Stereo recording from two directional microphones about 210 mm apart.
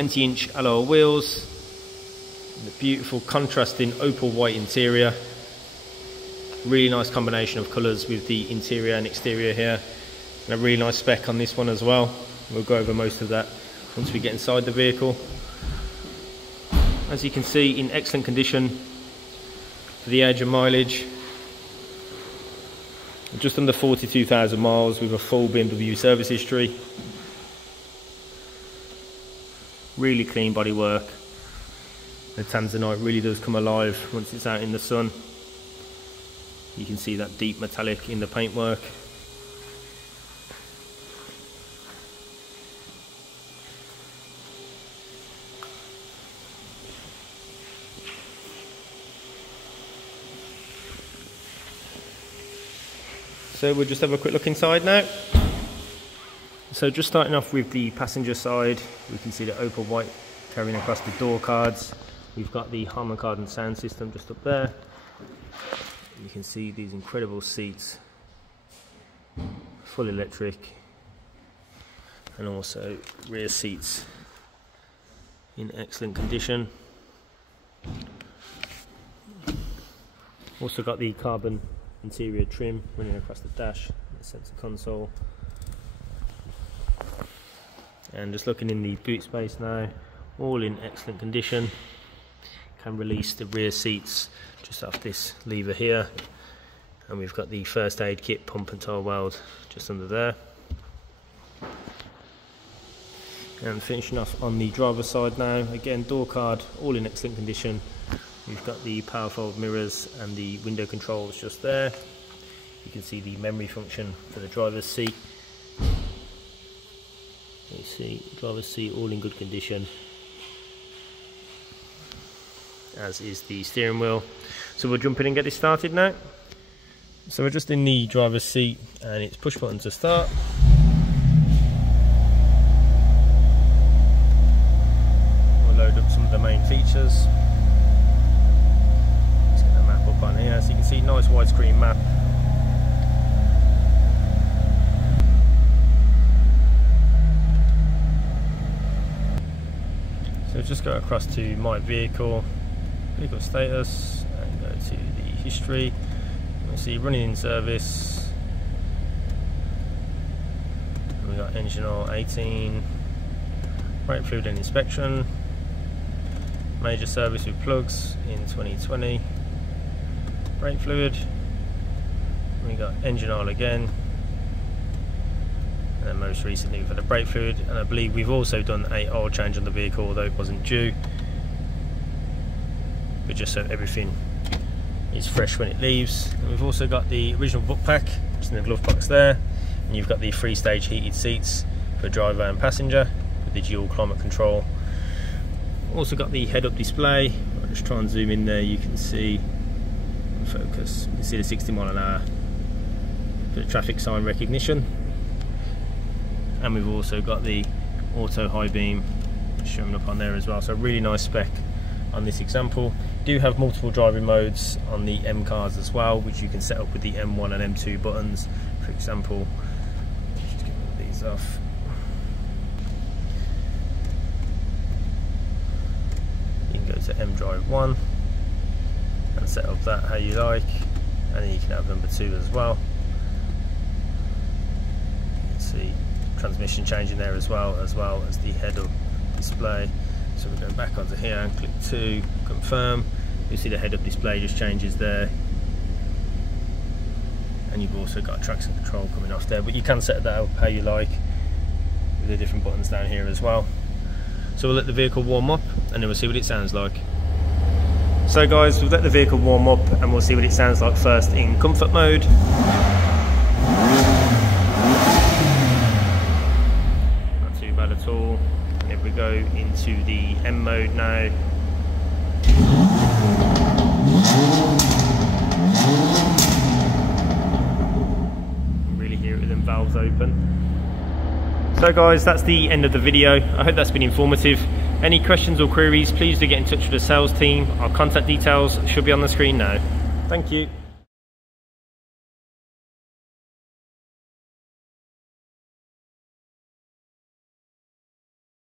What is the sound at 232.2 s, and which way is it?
Speech, 15° left (ahead or behind).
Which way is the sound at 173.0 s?
5° left (ahead or behind).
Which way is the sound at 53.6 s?
15° left (ahead or behind).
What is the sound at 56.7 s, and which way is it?
A man's voice, 5° left (ahead or behind).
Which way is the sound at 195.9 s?
5° left (ahead or behind).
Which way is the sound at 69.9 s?
15° right (ahead or behind).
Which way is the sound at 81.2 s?
20° left (ahead or behind).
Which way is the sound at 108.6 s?
10° left (ahead or behind).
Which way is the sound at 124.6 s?
10° left (ahead or behind).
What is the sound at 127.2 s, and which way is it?
Speech, 10° left (ahead or behind).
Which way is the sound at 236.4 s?
15° left (ahead or behind).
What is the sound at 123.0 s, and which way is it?
Speech, centre (ahead or behind).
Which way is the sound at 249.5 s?
20° left (ahead or behind).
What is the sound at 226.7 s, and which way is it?
Vehicle, 15° left (ahead or behind).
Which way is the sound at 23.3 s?
5° left (ahead or behind).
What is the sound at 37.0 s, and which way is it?
Speech, centre (ahead or behind).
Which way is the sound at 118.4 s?
30° left (ahead or behind).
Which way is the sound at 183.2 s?
5° left (ahead or behind).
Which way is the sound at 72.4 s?
Centre (ahead or behind).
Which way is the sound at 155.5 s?
10° left (ahead or behind).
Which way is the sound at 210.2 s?
5° right (ahead or behind).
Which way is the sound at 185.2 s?
20° left (ahead or behind).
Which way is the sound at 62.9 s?
10° left (ahead or behind).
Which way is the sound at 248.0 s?
5° left (ahead or behind).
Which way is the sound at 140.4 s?
10° left (ahead or behind).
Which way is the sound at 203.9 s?
5° left (ahead or behind).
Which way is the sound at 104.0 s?
30° left (ahead or behind).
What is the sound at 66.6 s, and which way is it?
Speech, 10° right (ahead or behind).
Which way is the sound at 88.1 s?
10° left (ahead or behind).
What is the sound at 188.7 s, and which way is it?
Speech, 10° left (ahead or behind).